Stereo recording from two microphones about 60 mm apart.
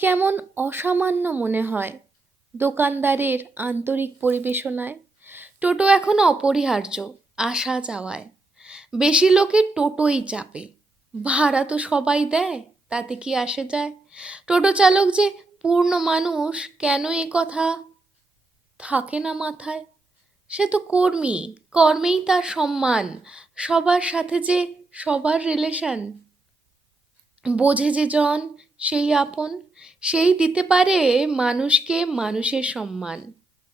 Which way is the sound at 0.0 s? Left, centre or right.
Right.